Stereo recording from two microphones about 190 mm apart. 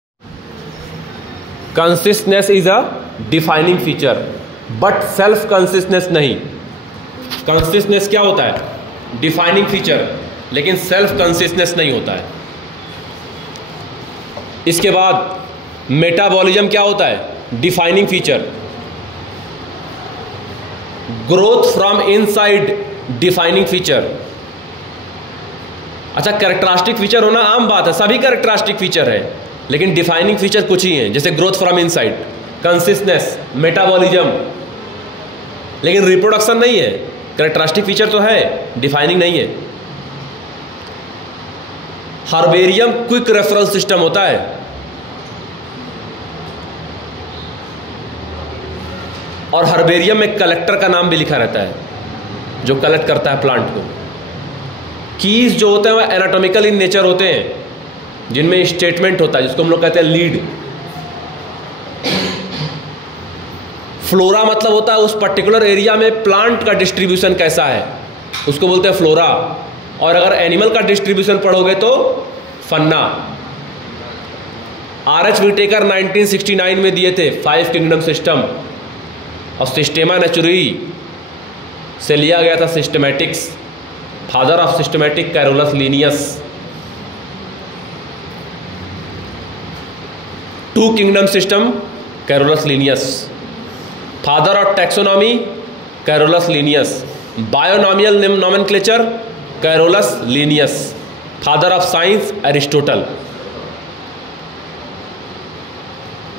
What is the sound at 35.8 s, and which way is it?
A man's voice, 60° right (ahead or behind).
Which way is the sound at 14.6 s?
60° right (ahead or behind).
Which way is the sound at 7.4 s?
40° right (ahead or behind).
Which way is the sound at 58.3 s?
60° right (ahead or behind).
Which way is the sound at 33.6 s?
60° right (ahead or behind).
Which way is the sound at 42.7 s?
55° right (ahead or behind).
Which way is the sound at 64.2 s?
45° right (ahead or behind).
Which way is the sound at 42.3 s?
60° right (ahead or behind).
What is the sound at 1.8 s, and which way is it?
A man's voice, 5° left (ahead or behind).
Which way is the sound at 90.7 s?
45° right (ahead or behind).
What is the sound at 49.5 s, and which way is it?
A man's voice, 60° right (ahead or behind).